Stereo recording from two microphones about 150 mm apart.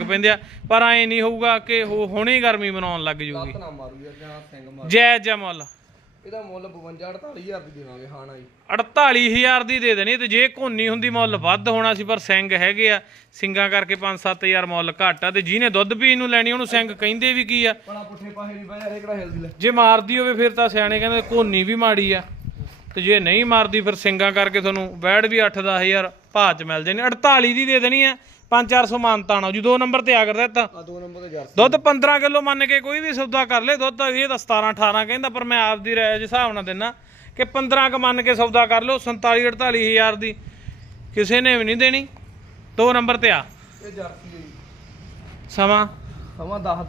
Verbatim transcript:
ਪੈਂਦੇ ਆ, ਪਰ ਐ ਨਹੀਂ ਹੋਊਗਾ ਕਿ ਹੁਣੇ ਗਰਮੀ ਬਣਾਉਣ ਲੱਗ ਜੂਗੀ। ਜਾਇਜ਼ ਜਿਹਾ ਮੁੱਲ ਇਹਦਾ ਮੁੱਲ ਬਵੰਜਾ ਅੜਤਾਲੀ ਹਜ਼ਾਰ ਦੀ ਦੇਵਾਂਗੇ। ਹਾਂ ਜੀ ਅੜਤਾਲੀ ਹਜ਼ਾਰ ਦੀ ਦੇ ਦੇਣੀ, ਤੇ ਜੇ ਘੋਨੀ ਹੁੰਦੀ ਮੁੱਲ ਵੱਧ ਹੋਣਾ ਸੀ, ਪਰ ਸਿੰਘ ਹੈਗੇ ਆ, ਸਿੰਘਾਂ ਕਰਕੇ ਪੰਜ ਸੱਤ ਹਜ਼ਾਰ ਮੁੱਲ ਘੱਟ ਆ। ਤੇ ਜਿਹਨੇ ਦੁੱਧ ਪੀਣ ਨੂੰ ਲੈਣੀ ਉਹਨੂੰ ਸਿੰਘ ਕਹਿੰਦੇ ਵੀ ਕੀ ਆ, ਜੇ ਮਾਰਦੀ ਹੋਵੇ ਫਿਰ ਤਾਂ ਸਿਆਣੇ ਕਹਿੰਦੇ ਘੋਨੀ ਵੀ ਮਾੜੀ ਆ, ਤੇ ਜੇ ਨਹੀਂ ਮਾਰਦੀ ਫਿਰ ਸਿੰਘਾਂ ਕਰਕੇ ਤੁਹਾਨੂੰ ਬੈੜ ਵੀ ਅੱਠ ਦਸ ਹਜ਼ਾਰ ਭਾਅ 'ਚ ਮਿਲ ਜਾਣੀ। ਅੜਤਾਲੀ ਦੀ ਦੇ ਦੇਣੀ ਆ, ਪੰਜ ਚਾਰ ਸੌ ਮਾਨਤਾ ਆਉਣਾ ਜੀ। ਦੋ ਨੰਬਰ ਤੇ ਆ ਕਰਦਾ ਤਾਂ ਦੁੱਧ ਪੰਦਰਾਂ ਕਿਲੋ ਮੰਨ ਕੇ ਕੋਈ ਵੀ ਸੌਦਾ ਕਰ ਲੈ। ਦੁੱਧ ਇਹ ਤਾਂ ਸਤਾਰਾਂ ਅਠਾਰਾਂ ਕਹਿੰਦਾ, ਪਰ ਮੈਂ ਆਪਦੀ ਰਾਏ ਦੇ ਹਿਸਾਬ ਨਾਲ ਦਿੰਦਾ ਕਿ ਪੰਦਰਾਂ ਕੁ ਮੰਨ ਕੇ ਸੌਦਾ ਕਰ ਲਓ। ਸੰਤਾਲੀ ਅੜਤਾਲੀ ਹਜ਼ਾਰ ਦੀ ਕਿਸੇ ਨੇ ਵੀ ਨਹੀਂ ਦੇਣੀ। ਦੋ ਨੰਬਰ ਤੇ ਆ ਸਮਾਂ ਸਮਾਂ ਦਸ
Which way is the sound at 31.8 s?
20° left (ahead or behind).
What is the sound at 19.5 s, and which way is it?
A man's voice, 20° right (ahead or behind).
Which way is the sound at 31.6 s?
10° left (ahead or behind).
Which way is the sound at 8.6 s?
5° right (ahead or behind).